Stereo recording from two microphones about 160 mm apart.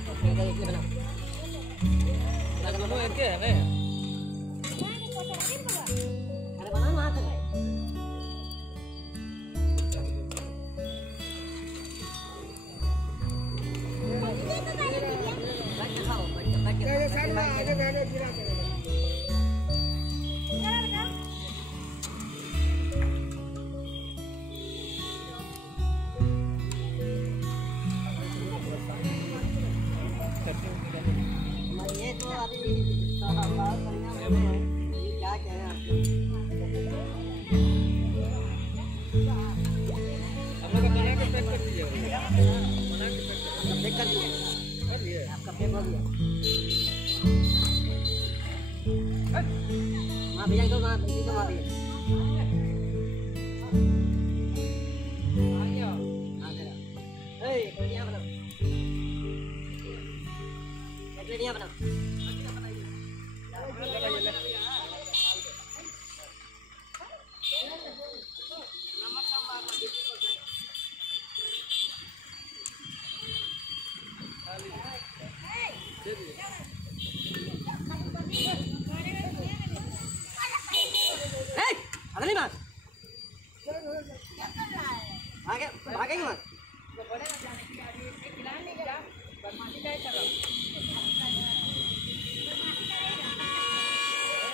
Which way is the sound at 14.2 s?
30° right (ahead or behind).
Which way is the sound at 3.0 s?
45° right (ahead or behind).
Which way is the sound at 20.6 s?
20° right (ahead or behind).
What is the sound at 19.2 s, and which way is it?
Music, centre (ahead or behind).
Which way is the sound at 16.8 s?
65° right (ahead or behind).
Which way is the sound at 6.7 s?
Centre (ahead or behind).